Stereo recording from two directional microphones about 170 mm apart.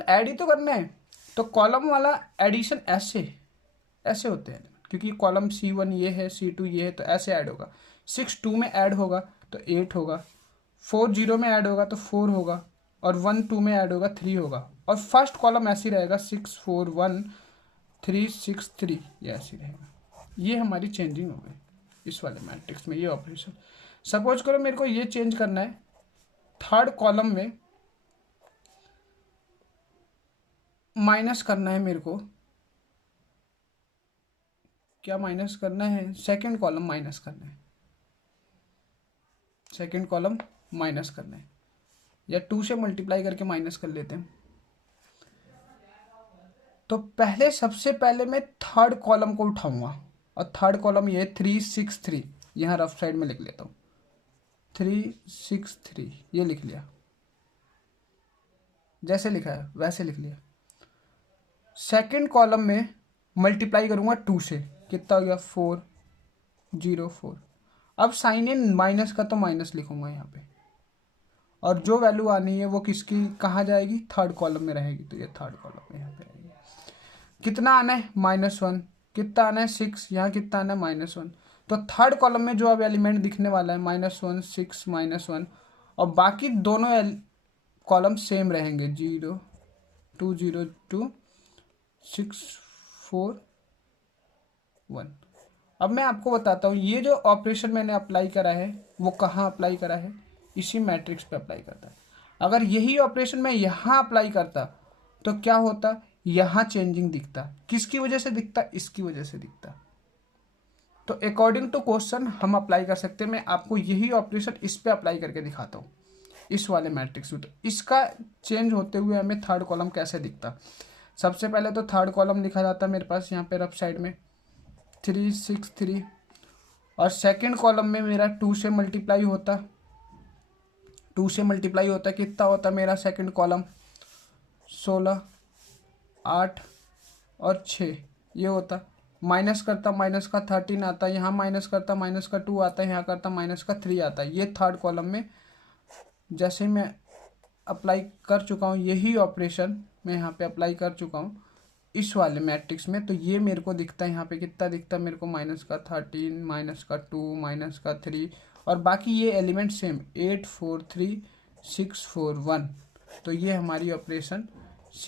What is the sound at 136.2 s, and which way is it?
Speech, 25° left (ahead or behind).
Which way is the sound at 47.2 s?
25° left (ahead or behind).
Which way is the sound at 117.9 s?
25° left (ahead or behind).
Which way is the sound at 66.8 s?
25° left (ahead or behind).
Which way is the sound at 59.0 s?
20° left (ahead or behind).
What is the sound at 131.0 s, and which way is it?
Speech, 30° left (ahead or behind).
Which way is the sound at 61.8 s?
25° left (ahead or behind).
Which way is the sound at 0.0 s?
25° left (ahead or behind).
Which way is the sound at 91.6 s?
30° left (ahead or behind).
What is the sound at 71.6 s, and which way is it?
Speech, 25° left (ahead or behind).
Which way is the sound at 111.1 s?
20° left (ahead or behind).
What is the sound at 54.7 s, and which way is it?
Speech, 25° left (ahead or behind).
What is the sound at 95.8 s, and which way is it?
Speech, 30° left (ahead or behind).